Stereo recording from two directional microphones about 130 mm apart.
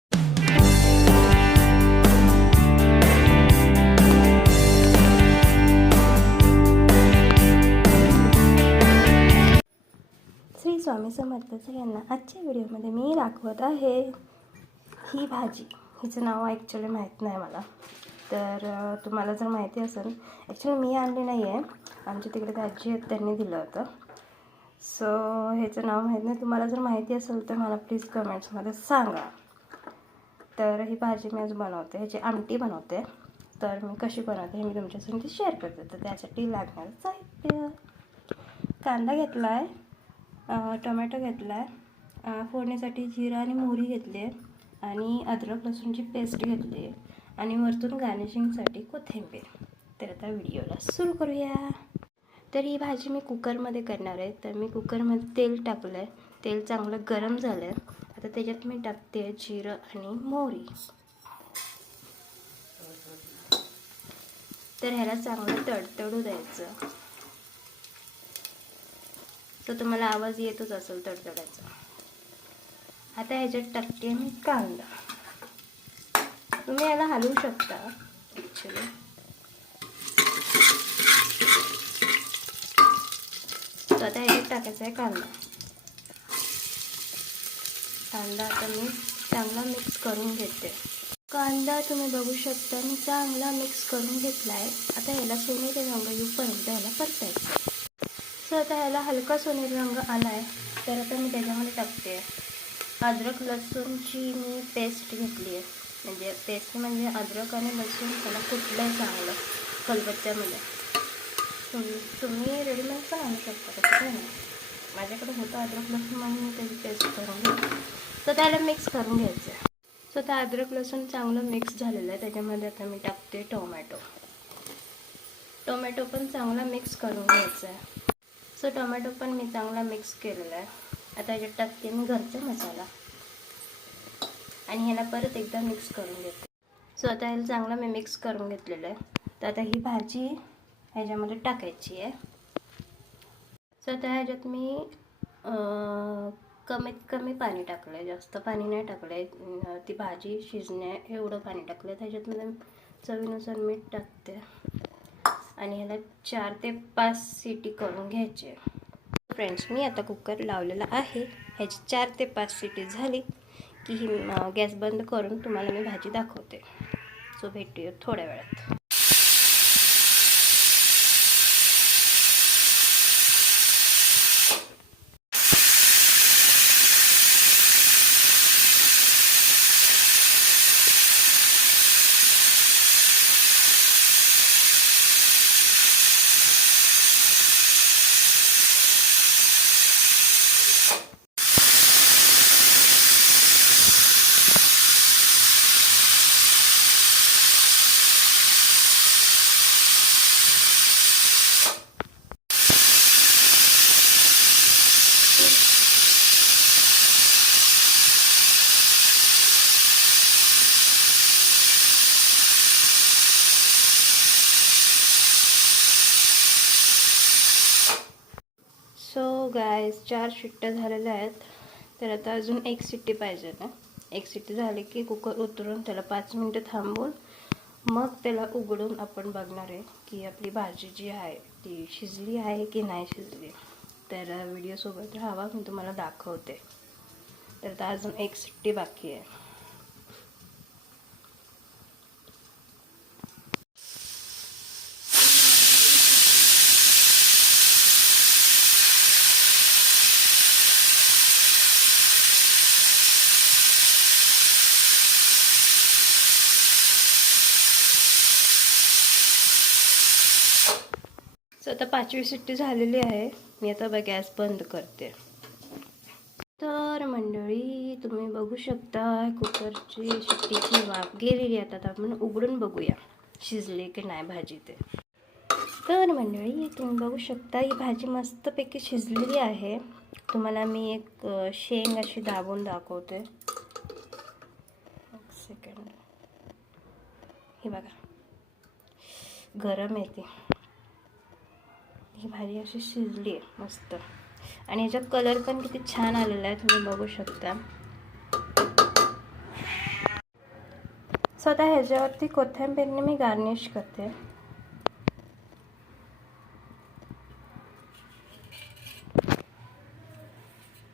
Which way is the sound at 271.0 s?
Centre (ahead or behind).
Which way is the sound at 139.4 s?
15° right (ahead or behind).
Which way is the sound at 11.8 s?
5° right (ahead or behind).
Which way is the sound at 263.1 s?
5° left (ahead or behind).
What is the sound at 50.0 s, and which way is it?
A woman's voice, 5° right (ahead or behind).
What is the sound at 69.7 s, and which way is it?
A woman's voice, 5° left (ahead or behind).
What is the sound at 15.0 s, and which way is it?
A woman's voice, 15° right (ahead or behind).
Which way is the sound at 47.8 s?
5° right (ahead or behind).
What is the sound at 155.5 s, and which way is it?
A woman's voice, 5° right (ahead or behind).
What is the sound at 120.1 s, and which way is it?
A woman's voice, centre (ahead or behind).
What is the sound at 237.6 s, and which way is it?
Speech, centre (ahead or behind).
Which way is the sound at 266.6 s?
5° right (ahead or behind).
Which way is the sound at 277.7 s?
5° right (ahead or behind).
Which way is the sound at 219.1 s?
Centre (ahead or behind).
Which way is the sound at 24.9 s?
15° right (ahead or behind).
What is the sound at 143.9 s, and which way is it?
A woman's voice, centre (ahead or behind).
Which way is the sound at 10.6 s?
15° right (ahead or behind).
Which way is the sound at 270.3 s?
35° right (ahead or behind).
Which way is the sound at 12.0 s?
15° right (ahead or behind).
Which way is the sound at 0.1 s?
Centre (ahead or behind).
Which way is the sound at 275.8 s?
5° right (ahead or behind).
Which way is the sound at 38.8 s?
10° right (ahead or behind).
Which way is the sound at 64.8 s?
5° left (ahead or behind).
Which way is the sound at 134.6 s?
5° left (ahead or behind).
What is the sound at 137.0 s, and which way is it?
A woman's voice, centre (ahead or behind).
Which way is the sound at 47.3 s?
10° right (ahead or behind).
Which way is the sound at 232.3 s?
Centre (ahead or behind).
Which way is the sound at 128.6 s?
Centre (ahead or behind).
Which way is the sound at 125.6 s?
5° left (ahead or behind).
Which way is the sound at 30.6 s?
15° right (ahead or behind).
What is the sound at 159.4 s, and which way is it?
A woman's voice, centre (ahead or behind).